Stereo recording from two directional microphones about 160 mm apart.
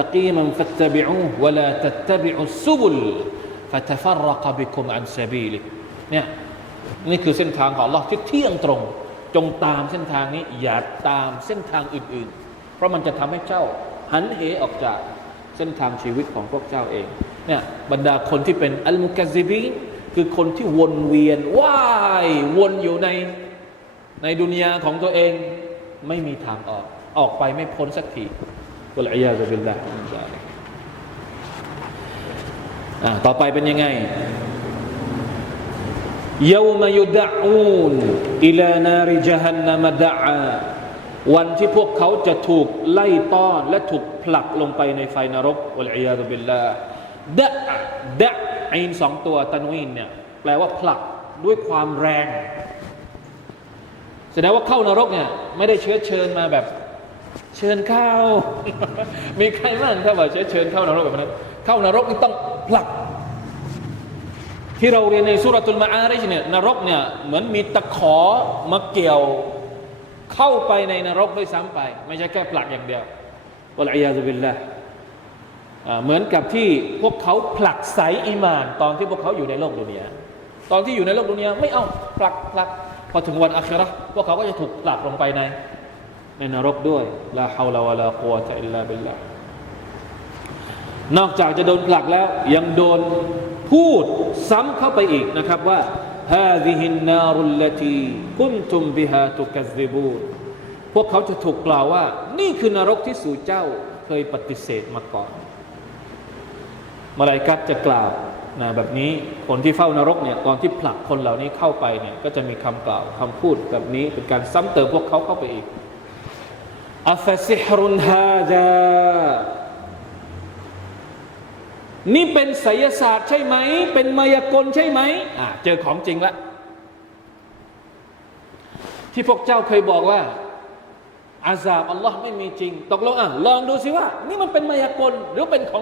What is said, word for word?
مستقيما فاتبعوه ولا تتبعوا السبل فتفرق بكم عن سبيله เนี่ยนี่คือเส้นทางของอัลเลาะห์ที่เที่ยงตรงจงตามเส้นทางนี้อย่าตามเส้นทางอื่นๆเพราะมันจะทำให้เจ้าหันเหออกจากเส้นทางชีวิตของพวกเจ้าเองเนี่ยบรรดาคนที่เป็นอัลมุกัซซิบีนคือคนที่วนเวียนว่ายวนอยู่ในในดุนยาของตัวเองไม่มีทางออกออกไปไม่พ้นสักทีวัลอียาซุบิลลาฮ์อ่าต่อไปเป็นยังไงيوم يدعون إلى نار جهنم دعا วันที่พวกเขาจะถูกไล่ต้อนและถูกผลักลงไปในไฟนรกวัลอียาซุบิลลาฮ์ดะดะอีนสองตัวตันวีนเนี่ยแปลว่าผลักด้วยความแรงแสดงว่าเข้านรกเนี่ยไม่ได้เชื้อเชิญมาแบบเชิญเข้ามีใครบ้างถ้าว่าเชื้อเชิญเข้านรกแบบนั้นเข้านรกนี่ต้องผลักที่เราเรียนในซูเราะตุลมะอาริจเนี่ยนรกเนี่ยเหมือนมีตะขอมาเกี่ยวเข้าไปในนรกด้วยซ้ำไปไม่ใช่แค่ผลักอย่างเดียววัลอียาซุบิลลาฮ์เหมือนกับที่พวกเขาผลักไสอีหม่านตอนที่พวกเขาอยู่ในโลกดุนยาตอนที่อยู่ในโลกดุนยาไม่เอาผลักผลักพอถึงวันอาคิเราะห์พวกเขาก็จะถูกผลักลงไปในในนรกด้วยลาฮาวลาวะลากุวะตะอิลลาบิลลาฮ์นอกจากจะโดนผลักแล้วยังโดนพูดซ้ำเข้าไปอีกนะครับว่าฮาซิฮินนารุลลตีกุนตุมบิฮาตุกัซซิบูนพวกเขาจะถูกกล่าวว่านี่คือนรกที่สู่เจ้าเคยปฏิเสธมาก่อนมลาอิกะฮ์จะกล่าวนะแบบนี้คนที่เฝ้านรกเนี่ยตอนที่ผลักคนเหล่านี้เข้าไปเนี่ยก็จะมีคำกล่าวคำพูดแบบนี้เป็นการซ้ำเติมพวกเขาเข้าไปอีกอัฟซิฮรุนฮาซานี่เป็นไสยศาสตร์ใช่ไหมเป็นมายากลใช่ไหมอ่ะเจอของจริงละที่พวกเจ้าเคยบอกว่าอาซาบอัลลอฮ์ไม่มีจริงตกลงอ่ะลองดูสิว่านี่มันเป็นมายากลหรือเป็นของ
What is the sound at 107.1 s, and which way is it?
A man's voice, 45° right (ahead or behind).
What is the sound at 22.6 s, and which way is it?
A man's voice, 40° right (ahead or behind).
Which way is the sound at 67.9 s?
40° right (ahead or behind).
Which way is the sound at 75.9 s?
45° right (ahead or behind).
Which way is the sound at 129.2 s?
45° right (ahead or behind).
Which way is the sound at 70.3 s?
40° right (ahead or behind).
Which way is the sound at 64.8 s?
45° right (ahead or behind).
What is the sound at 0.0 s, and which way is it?
A man's voice, 45° right (ahead or behind).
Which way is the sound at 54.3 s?
40° right (ahead or behind).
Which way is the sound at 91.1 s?
40° right (ahead or behind).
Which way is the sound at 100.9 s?
40° right (ahead or behind).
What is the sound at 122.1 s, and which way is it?
A woman's voice, 40° right (ahead or behind).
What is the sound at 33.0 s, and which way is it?
A man's voice, 45° right (ahead or behind).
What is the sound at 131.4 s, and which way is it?
A man's voice, 45° right (ahead or behind).